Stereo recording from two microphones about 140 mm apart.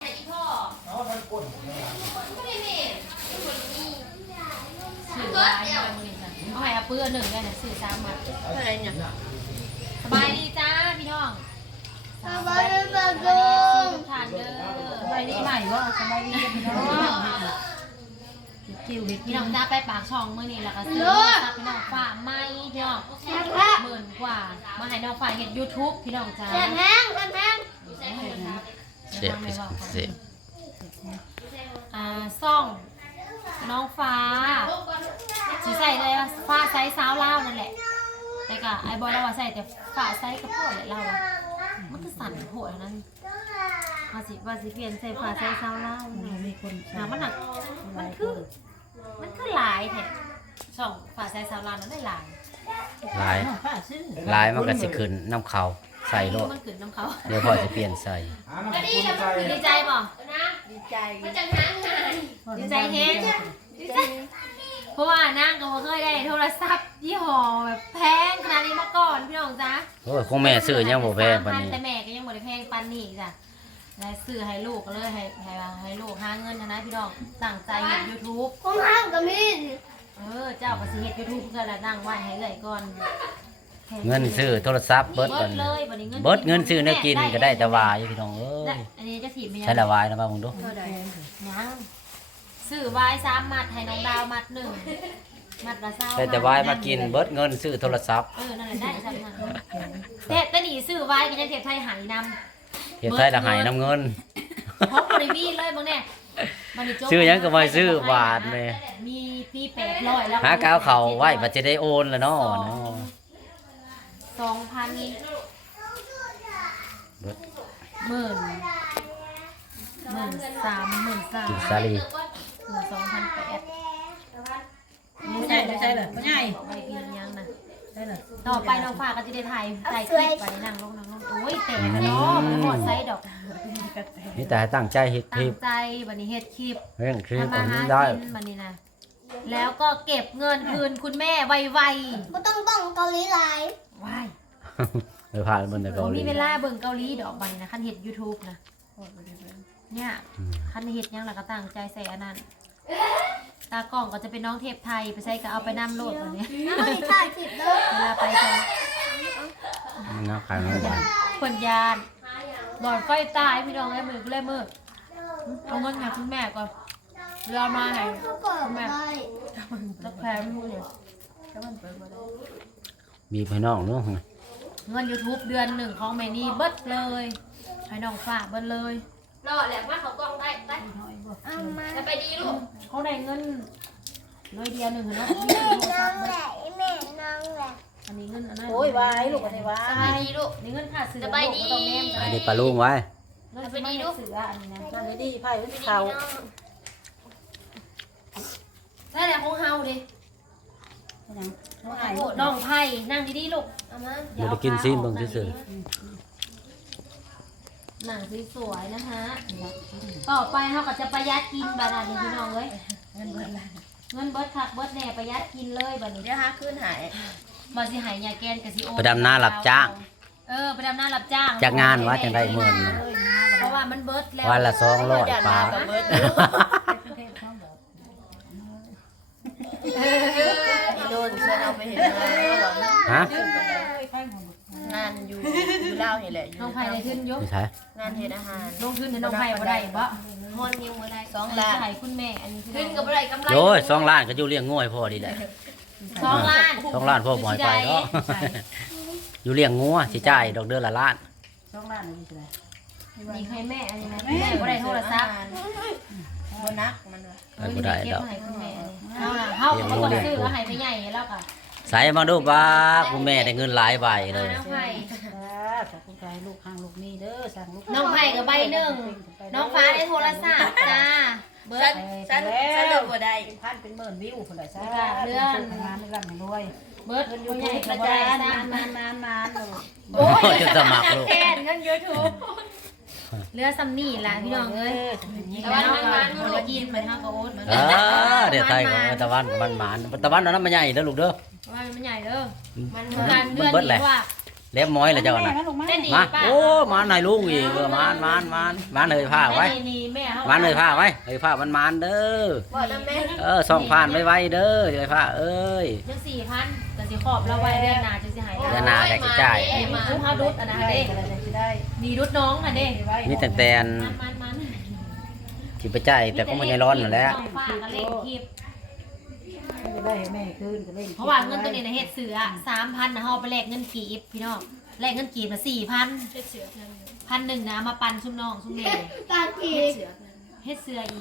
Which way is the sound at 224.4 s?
Centre (ahead or behind).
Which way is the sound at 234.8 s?
10° right (ahead or behind).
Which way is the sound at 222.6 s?
90° left.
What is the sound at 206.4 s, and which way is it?
Biting, 5° right (ahead or behind).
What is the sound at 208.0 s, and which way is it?
A woman's voice, 10° right (ahead or behind).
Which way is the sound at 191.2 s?
5° left (ahead or behind).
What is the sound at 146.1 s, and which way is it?
A woman's voice, 15° left (ahead or behind).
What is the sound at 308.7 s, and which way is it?
Speech, 10° right (ahead or behind).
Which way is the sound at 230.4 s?
80° left.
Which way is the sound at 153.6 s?
5° right (ahead or behind).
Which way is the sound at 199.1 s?
30° left (ahead or behind).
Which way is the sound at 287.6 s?
5° left (ahead or behind).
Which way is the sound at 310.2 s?
20° right (ahead or behind).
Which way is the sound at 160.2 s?
5° right (ahead or behind).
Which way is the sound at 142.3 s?
25° left (ahead or behind).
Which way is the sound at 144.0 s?
15° left (ahead or behind).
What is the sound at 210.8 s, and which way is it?
Speech, centre (ahead or behind).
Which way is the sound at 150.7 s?
10° left (ahead or behind).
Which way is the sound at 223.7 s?
15° left (ahead or behind).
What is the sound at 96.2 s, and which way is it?
A woman's voice, centre (ahead or behind).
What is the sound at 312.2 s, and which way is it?
A woman's voice, 5° right (ahead or behind).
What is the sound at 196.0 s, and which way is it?
Speech, centre (ahead or behind).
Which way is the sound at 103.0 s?
Centre (ahead or behind).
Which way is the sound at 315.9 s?
10° left (ahead or behind).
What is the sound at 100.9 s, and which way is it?
A woman's voice, 5° left (ahead or behind).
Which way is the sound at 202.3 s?
5° right (ahead or behind).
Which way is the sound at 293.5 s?
10° left (ahead or behind).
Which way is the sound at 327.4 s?
5° left (ahead or behind).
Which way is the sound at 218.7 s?
10° right (ahead or behind).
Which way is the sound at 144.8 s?
5° right (ahead or behind).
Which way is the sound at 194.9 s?
30° left (ahead or behind).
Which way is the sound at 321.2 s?
5° left (ahead or behind).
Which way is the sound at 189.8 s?
25° left (ahead or behind).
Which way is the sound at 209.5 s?
10° right (ahead or behind).